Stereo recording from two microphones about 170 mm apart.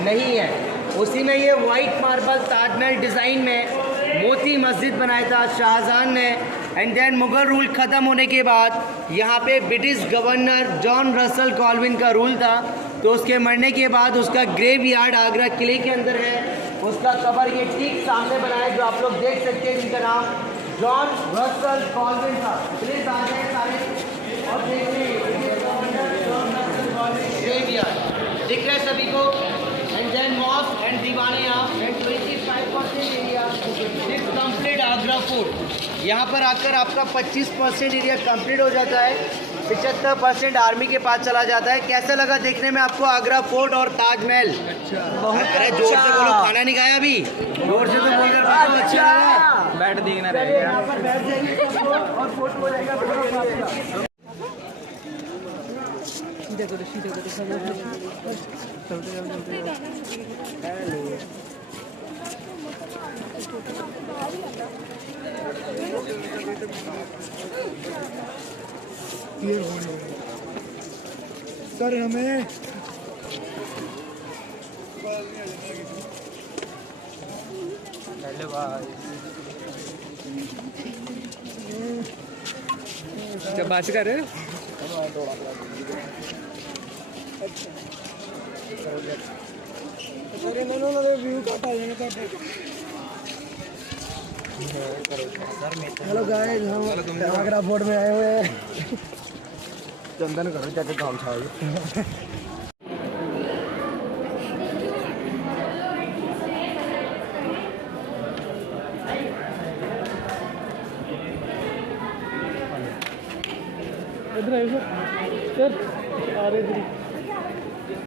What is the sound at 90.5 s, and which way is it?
Speech, 45° right (ahead or behind).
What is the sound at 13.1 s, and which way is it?
A man's voice, 90° right.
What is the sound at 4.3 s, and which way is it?
A man's voice, 90° right.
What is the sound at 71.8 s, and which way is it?
Speech, 65° right (ahead or behind).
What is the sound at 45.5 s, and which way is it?
Speech, 55° right (ahead or behind).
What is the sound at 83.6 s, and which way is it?
Speech, 75° right (ahead or behind).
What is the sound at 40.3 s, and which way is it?
Speech, 25° right (ahead or behind).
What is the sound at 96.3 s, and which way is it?
Speech, 45° right (ahead or behind).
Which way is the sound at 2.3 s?
75° right (ahead or behind).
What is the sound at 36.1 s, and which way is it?
Speech, 45° left (ahead or behind).